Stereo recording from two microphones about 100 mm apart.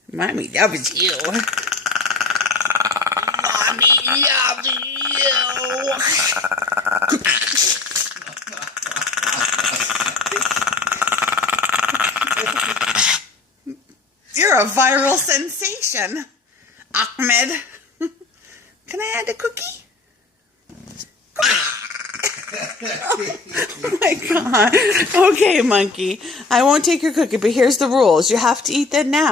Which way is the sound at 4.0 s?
25° right (ahead or behind).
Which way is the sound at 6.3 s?
15° right (ahead or behind).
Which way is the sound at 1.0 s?
Centre (ahead or behind).